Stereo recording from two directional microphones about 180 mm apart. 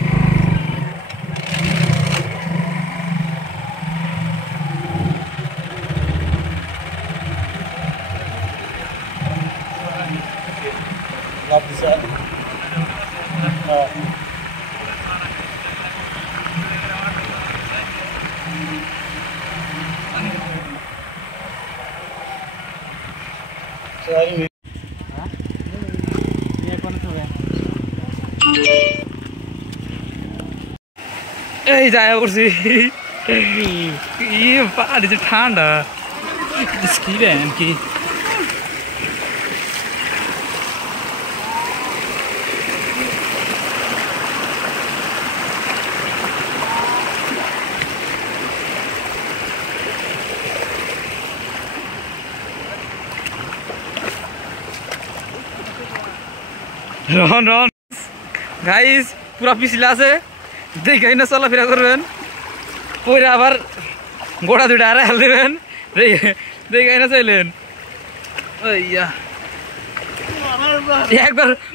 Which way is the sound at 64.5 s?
25° right (ahead or behind).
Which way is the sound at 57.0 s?
15° right (ahead or behind).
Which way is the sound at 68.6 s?
15° right (ahead or behind).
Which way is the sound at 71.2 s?
25° right (ahead or behind).